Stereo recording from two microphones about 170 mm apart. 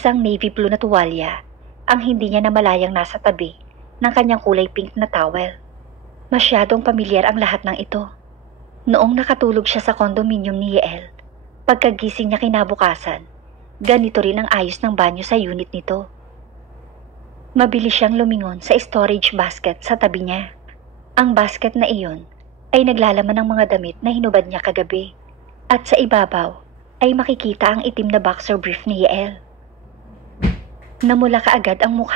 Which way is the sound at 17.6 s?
40° right (ahead or behind).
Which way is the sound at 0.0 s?
40° right (ahead or behind).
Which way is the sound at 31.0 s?
40° right (ahead or behind).